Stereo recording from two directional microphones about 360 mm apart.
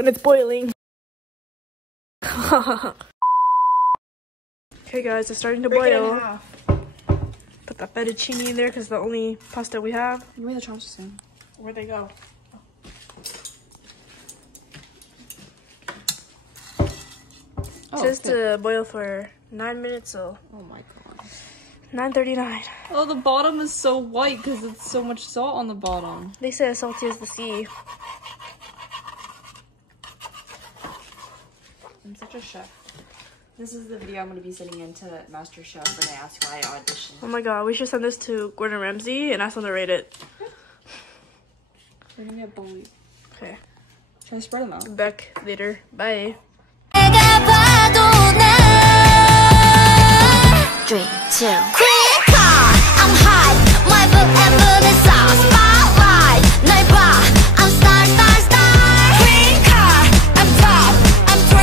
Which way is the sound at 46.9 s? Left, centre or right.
Centre.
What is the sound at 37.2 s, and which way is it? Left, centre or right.
Speech, centre.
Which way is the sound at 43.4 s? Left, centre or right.
Centre.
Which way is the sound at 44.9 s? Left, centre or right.
Centre.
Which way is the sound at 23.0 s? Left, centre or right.
Centre.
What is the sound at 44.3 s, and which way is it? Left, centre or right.
Speech, centre.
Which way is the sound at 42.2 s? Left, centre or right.
Right.